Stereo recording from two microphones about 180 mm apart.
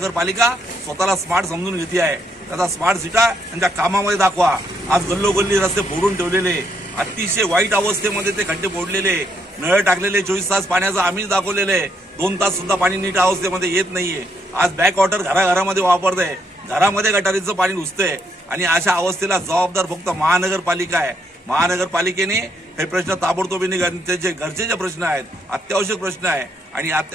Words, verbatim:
नगरपालिका स्वतःला स्मार्ट समजून घेते आहे, त्याचा स्मार्ट सिटा त्यांच्या कामामध्ये दाखवा। आज गल्लोगल्ली रस्ते फोडून ठेवलेले, अतिशय वाईट अवस्थेमध्ये ते खड्डे फोडलेले, नळ टाकलेले, चोवीस तास पाण्याचं आम्हीच दाखवलेले, दोन तास सुद्धा पाणी नीट अवस्थेमध्ये येत नाहीये। आज बॅक वॉटर घराघरामध्ये वापरते, घरामध्ये गटारीचं पाणी घुसतंय आणि अशा अवस्थेला जबाबदार फक्त महानगरपालिका आहे। महानगरपालिकेने हे प्रश्न ताबडतोब त्यांचे घरचे जे प्रश्न आहेत, अत्यावश्यक प्रश्न आहे आणि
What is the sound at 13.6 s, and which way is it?
A man's voice, 15° right (ahead or behind).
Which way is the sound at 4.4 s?
5° left (ahead or behind).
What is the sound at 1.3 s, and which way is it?
A man's voice, 15° right (ahead or behind).